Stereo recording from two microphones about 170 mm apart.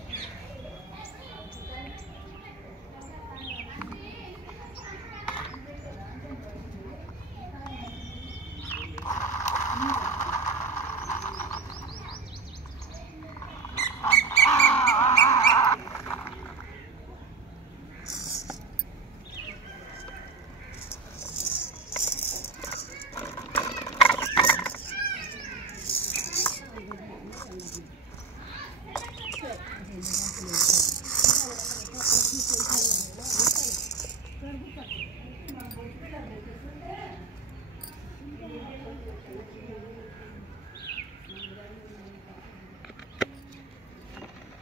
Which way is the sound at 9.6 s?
15° left (ahead or behind).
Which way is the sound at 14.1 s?
15° left (ahead or behind).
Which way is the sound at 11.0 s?
15° left (ahead or behind).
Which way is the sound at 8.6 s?
20° left (ahead or behind).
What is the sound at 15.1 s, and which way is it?
Duck, 20° left (ahead or behind).